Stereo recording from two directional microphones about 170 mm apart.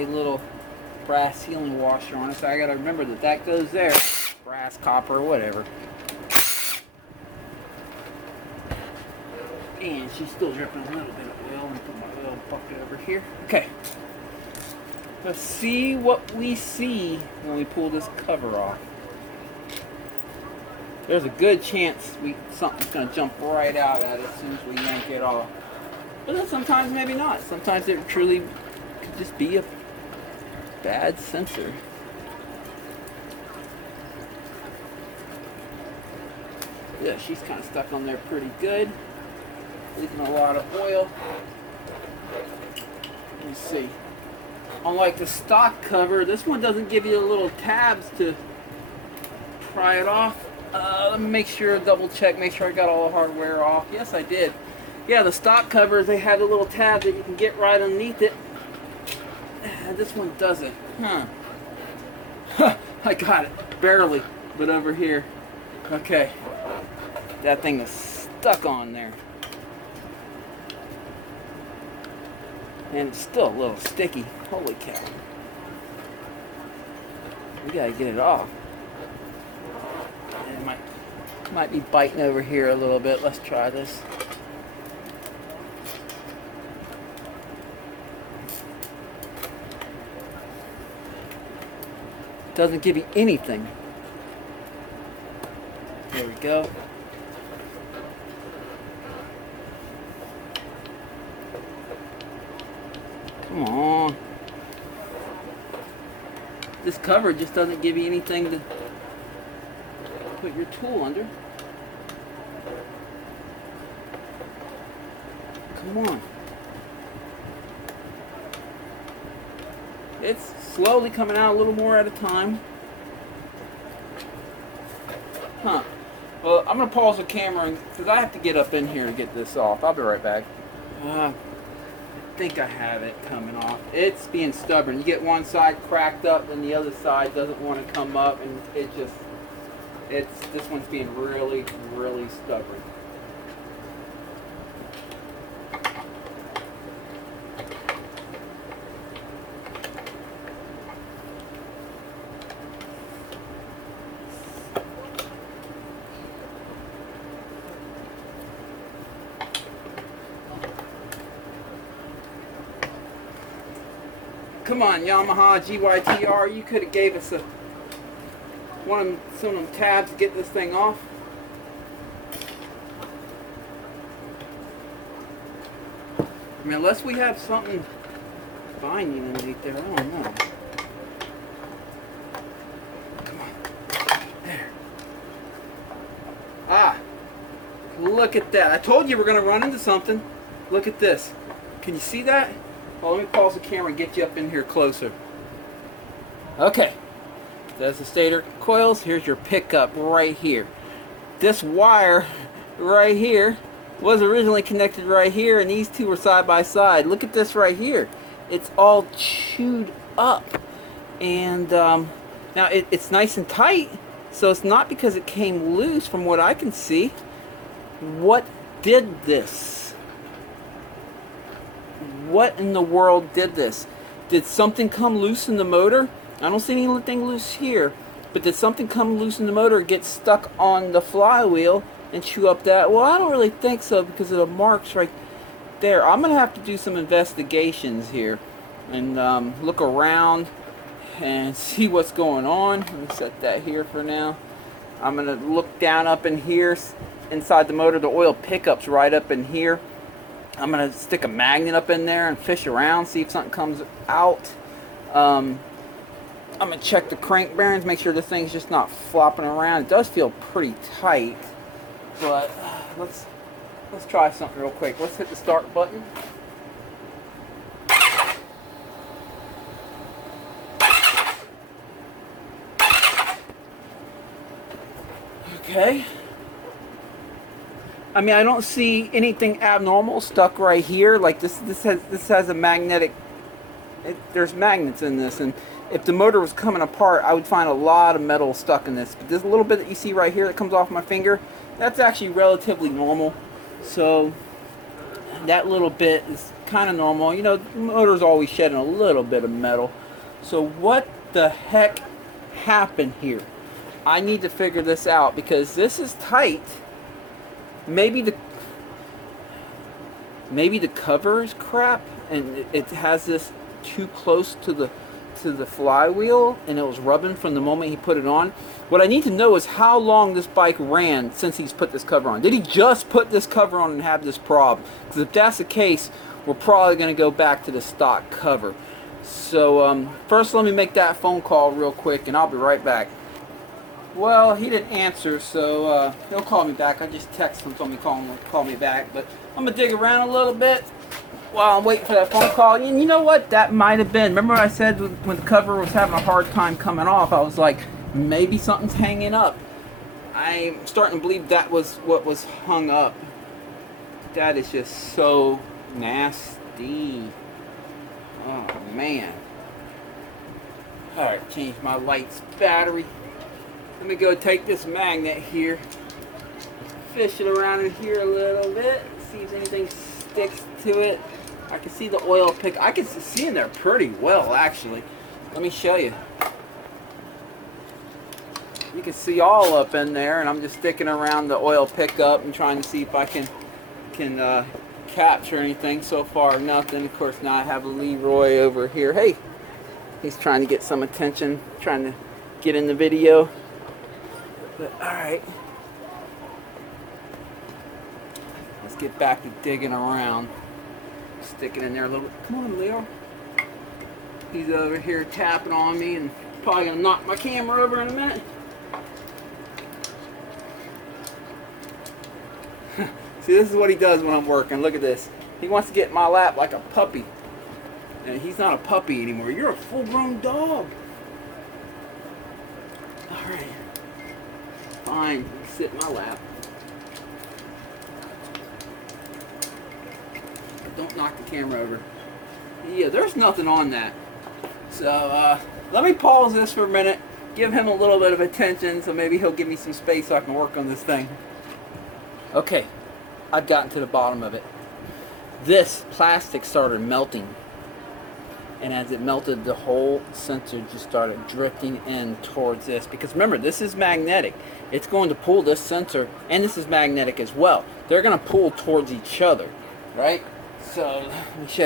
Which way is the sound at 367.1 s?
50° left (ahead or behind).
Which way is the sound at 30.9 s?
55° left (ahead or behind).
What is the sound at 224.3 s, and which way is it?
Speech, 35° left (ahead or behind).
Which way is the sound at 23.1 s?
45° left (ahead or behind).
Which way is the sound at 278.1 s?
50° left (ahead or behind).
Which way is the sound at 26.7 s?
45° left (ahead or behind).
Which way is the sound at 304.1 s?
30° left (ahead or behind).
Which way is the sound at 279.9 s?
25° left (ahead or behind).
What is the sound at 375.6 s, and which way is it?
Speech, 35° left (ahead or behind).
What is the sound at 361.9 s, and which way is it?
Speech, 50° left (ahead or behind).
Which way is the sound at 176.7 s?
55° left (ahead or behind).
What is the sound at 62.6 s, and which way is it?
Speech, 50° left (ahead or behind).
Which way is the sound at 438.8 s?
55° left (ahead or behind).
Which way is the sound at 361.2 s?
35° left (ahead or behind).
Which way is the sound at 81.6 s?
55° left (ahead or behind).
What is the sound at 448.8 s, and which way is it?
Speech, 35° left (ahead or behind).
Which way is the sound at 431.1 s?
60° left (ahead or behind).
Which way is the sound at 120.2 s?
50° left (ahead or behind).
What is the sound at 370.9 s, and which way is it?
Speech, 45° left (ahead or behind).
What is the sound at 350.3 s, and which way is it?
Speech, 50° left (ahead or behind).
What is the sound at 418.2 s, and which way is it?
A man's voice, 50° left (ahead or behind).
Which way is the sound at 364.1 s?
60° left (ahead or behind).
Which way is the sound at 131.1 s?
50° left (ahead or behind).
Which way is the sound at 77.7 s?
45° left (ahead or behind).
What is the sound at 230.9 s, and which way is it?
Speech, 30° left (ahead or behind).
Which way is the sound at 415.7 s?
10° left (ahead or behind).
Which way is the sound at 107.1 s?
60° left (ahead or behind).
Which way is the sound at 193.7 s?
50° left (ahead or behind).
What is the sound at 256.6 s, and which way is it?
Speech, 25° left (ahead or behind).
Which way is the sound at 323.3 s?
35° left (ahead or behind).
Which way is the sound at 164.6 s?
55° left (ahead or behind).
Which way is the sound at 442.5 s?
25° left (ahead or behind).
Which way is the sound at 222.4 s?
40° left (ahead or behind).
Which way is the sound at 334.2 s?
20° left (ahead or behind).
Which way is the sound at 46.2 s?
45° left (ahead or behind).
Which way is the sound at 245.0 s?
15° left (ahead or behind).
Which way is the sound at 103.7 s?
40° left (ahead or behind).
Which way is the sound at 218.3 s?
35° left (ahead or behind).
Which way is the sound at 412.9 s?
55° left (ahead or behind).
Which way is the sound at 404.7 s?
55° left (ahead or behind).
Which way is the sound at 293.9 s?
50° left (ahead or behind).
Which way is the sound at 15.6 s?
50° left (ahead or behind).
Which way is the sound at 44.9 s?
45° left (ahead or behind).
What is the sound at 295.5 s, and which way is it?
Speech, 40° left (ahead or behind).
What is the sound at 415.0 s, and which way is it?
Speech, 10° left (ahead or behind).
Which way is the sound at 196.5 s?
25° left (ahead or behind).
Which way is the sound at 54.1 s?
55° left (ahead or behind).